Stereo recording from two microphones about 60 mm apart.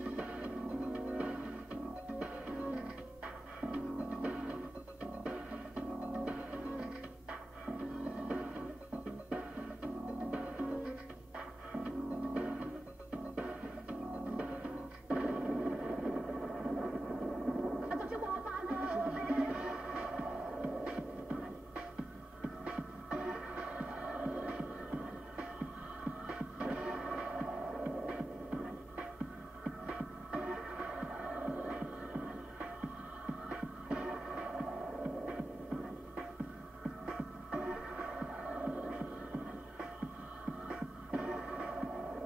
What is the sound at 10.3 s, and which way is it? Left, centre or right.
Music, centre.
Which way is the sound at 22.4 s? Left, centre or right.
Centre.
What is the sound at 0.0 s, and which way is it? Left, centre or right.
Music, right.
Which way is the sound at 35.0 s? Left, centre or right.
Centre.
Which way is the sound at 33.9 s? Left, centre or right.
Centre.